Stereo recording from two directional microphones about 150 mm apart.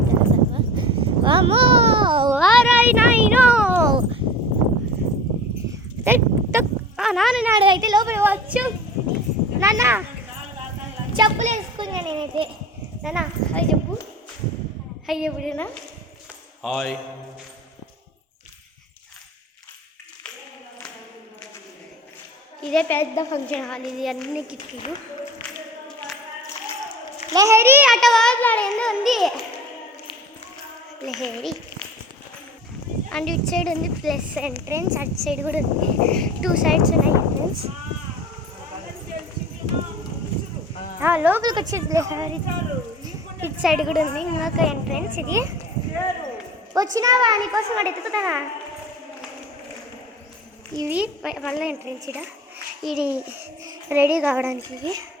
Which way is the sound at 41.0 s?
10° right (ahead or behind).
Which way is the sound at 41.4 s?
30° right (ahead or behind).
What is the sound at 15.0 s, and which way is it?
A woman's voice, 5° right (ahead or behind).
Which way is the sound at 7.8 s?
25° right (ahead or behind).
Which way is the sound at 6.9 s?
5° right (ahead or behind).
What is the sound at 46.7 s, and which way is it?
A woman's voice, 25° right (ahead or behind).